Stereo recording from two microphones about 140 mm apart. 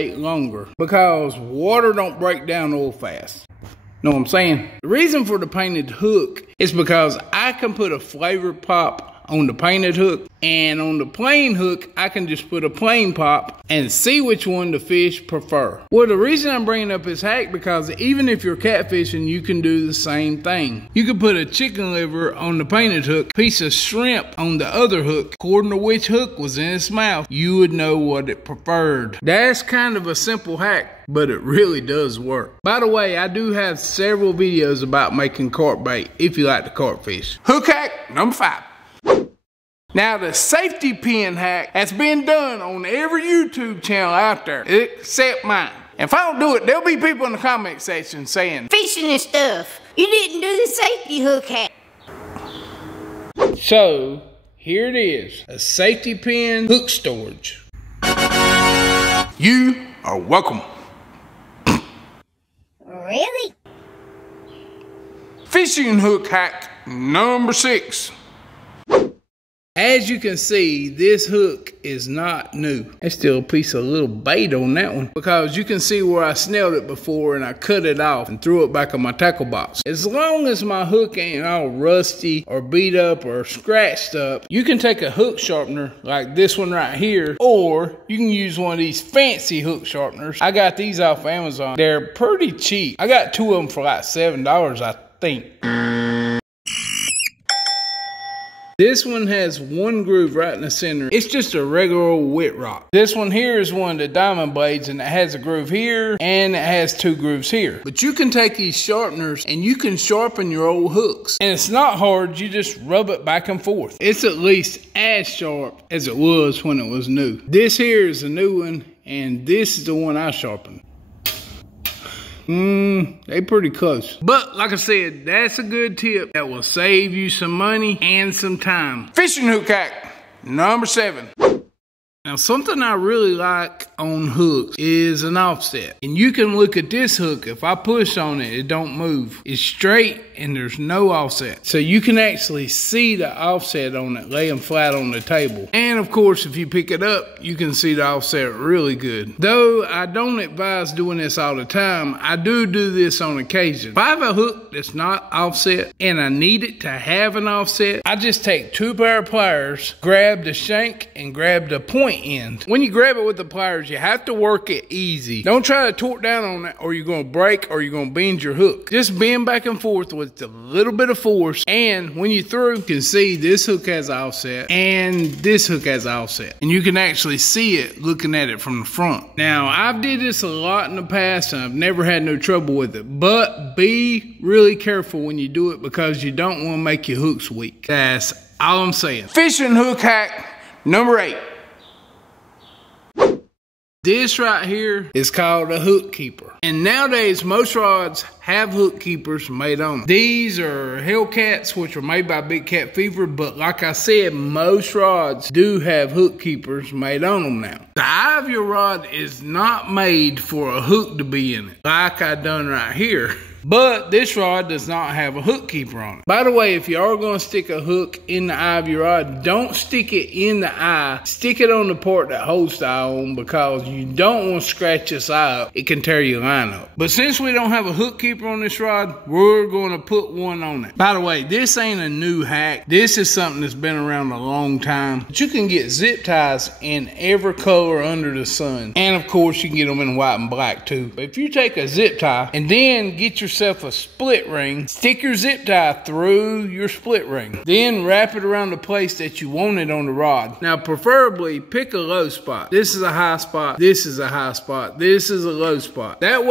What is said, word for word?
longer because water don't break down oil fast. Know what I'm saying? The reason for the painted hook is because I can put a flavor pop on the painted hook, and on the plain hook, I can just put a plain pop and see which one the fish prefer. Well, the reason I'm bringing up this hack because even if you're catfishing, you can do the same thing. You can put a chicken liver on the painted hook, piece of shrimp on the other hook. According to which hook was in its mouth, you would know what it preferred. That's kind of a simple hack, but it really does work. By the way, I do have several videos about making carp bait if you like to carp fish. Hook hack number five. Now the safety pin hack has been done on every YouTube channel out there except mine. If I don't do it, there'll be people in the comment section saying, "Fishing and stuff, you didn't do the safety hook hack." So here it is, a safety pin hook storage. You are welcome. Really? Fishing hook hack number six. As you can see, this hook is not new. There's still a piece of little bait on that one because you can see where I snelled it before and I cut it off and threw it back in my tackle box. As long as my hook ain't all rusty or beat up or scratched up, you can take a hook sharpener like this one right here, or you can use one of these fancy hook sharpeners. I got these off Amazon. They're pretty cheap. I got two of them for like seven dollars, I think. This one has one groove right in the center. It's just a regular old wet rock. This one here is one of the diamond blades, and it has a groove here and it has two grooves here. But you can take these sharpeners and you can sharpen your old hooks. And it's not hard, you just rub it back and forth. It's at least as sharp as it was when it was new. This here is a new one, and this is the one I sharpened. Mmm, they pretty close. But like I said, that's a good tip that will save you some money and some time. Fishing hook hack number seven. Now something I really like on hooks is an offset. And you can look at this hook. If I push on it, it don't move. It's straight and there's no offset. So you can actually see the offset on it laying flat on the table. And of course, if you pick it up, you can see the offset really good. Though I don't advise doing this all the time, I do do this on occasion. If I have a hook that's not offset and I need it to have an offset, I just take two pair of pliers, grab the shank and grab the point end. When you grab it with the pliers, you have to work it easy. Don't try to torque down on it or you're going to break or you're going to bend your hook. Just bend back and forth with a little bit of force, and when you're through, you can see this hook has offset and this hook has offset, and you can actually see it looking at it from the front. Now I've did this a lot in the past and I've never had no trouble with it, but be really careful when you do it because you don't want to make your hooks weak. That's all I'm saying. Fishing hook hack number eight. This right here is called a hook keeper. And nowadays, most rods have hook keepers made on them. These are Hellcats, which are made by Big Cat Fever, but like I said, most rods do have hook keepers made on them now. The eye of your rod is not made for a hook to be in it, like I done right here. But this rod does not have a hook keeper on it. By the way, if you are going to stick a hook in the eye of your rod, don't stick it in the eye. Stick it on the part that holds the eye on, because you don't want to scratch this eye up. It can tear your line up. But since we don't have a hook keeper on this rod, we're going to put one on it. By the way, this ain't a new hack. This is something that's been around a long time. But you can get zip ties in every color under the sun. And of course, you can get them in white and black too. But if you take a zip tie and then get your yourself a split ring, stick your zip tie through your split ring, then wrap it around the place that you want it on the rod. Now preferably pick a low spot. This is a high spot, this is a high spot, this is a low spot. That way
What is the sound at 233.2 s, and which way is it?
Speech, centre (ahead or behind).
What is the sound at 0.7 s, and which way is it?
Speech, 15° right (ahead or behind).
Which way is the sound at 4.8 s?
10° left (ahead or behind).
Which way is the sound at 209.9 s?
10° left (ahead or behind).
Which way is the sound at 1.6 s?
Centre (ahead or behind).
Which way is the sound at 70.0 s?
Centre (ahead or behind).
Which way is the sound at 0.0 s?
5° left (ahead or behind).